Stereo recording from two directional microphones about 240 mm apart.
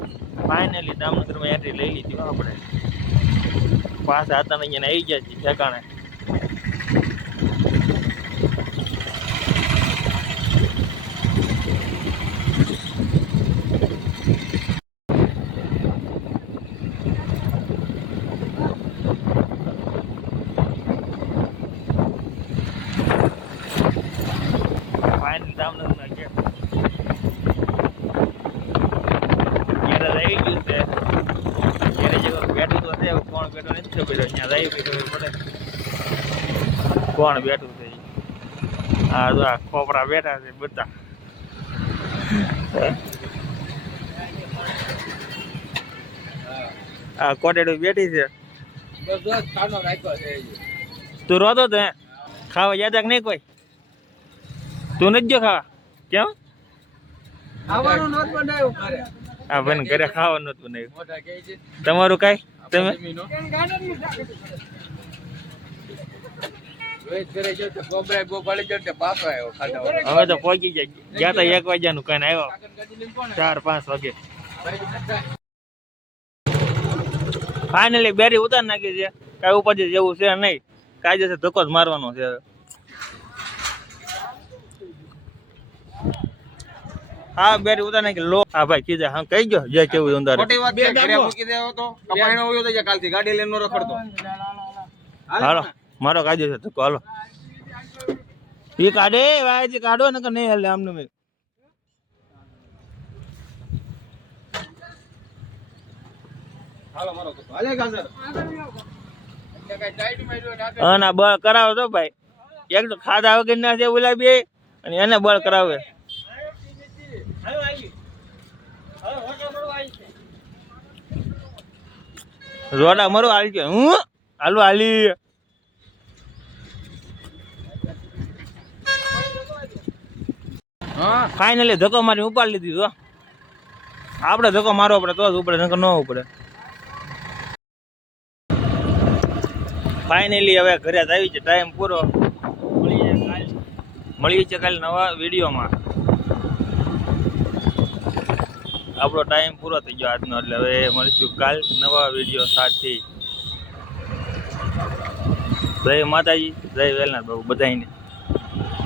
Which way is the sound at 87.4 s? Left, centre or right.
Centre.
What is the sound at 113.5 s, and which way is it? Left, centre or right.
Speech, centre.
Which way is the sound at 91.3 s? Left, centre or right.
Centre.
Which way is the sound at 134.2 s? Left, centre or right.
Centre.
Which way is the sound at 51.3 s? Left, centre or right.
Centre.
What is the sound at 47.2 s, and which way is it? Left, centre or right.
Speech, centre.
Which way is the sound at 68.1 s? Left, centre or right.
Centre.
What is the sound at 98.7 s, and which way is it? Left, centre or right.
Speech, centre.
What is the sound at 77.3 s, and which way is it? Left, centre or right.
A man's voice, centre.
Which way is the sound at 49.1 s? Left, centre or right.
Right.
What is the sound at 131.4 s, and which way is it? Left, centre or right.
Speech, centre.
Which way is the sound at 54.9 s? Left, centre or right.
Centre.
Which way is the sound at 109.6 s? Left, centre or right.
Centre.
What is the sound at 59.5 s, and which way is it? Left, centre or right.
A man's voice, centre.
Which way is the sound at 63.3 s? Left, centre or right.
Left.